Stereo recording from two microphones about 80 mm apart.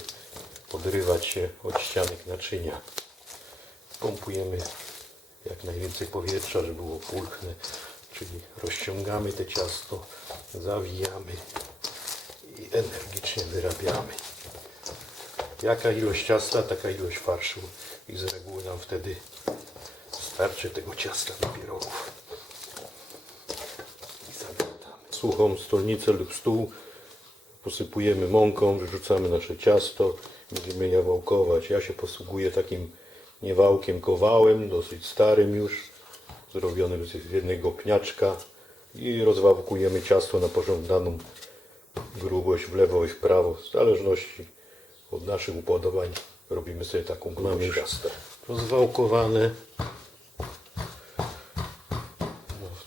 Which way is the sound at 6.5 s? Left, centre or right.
Right.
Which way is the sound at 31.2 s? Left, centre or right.
Right.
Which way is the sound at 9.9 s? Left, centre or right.
Centre.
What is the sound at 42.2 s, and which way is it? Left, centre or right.
Speech, right.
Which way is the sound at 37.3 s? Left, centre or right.
Right.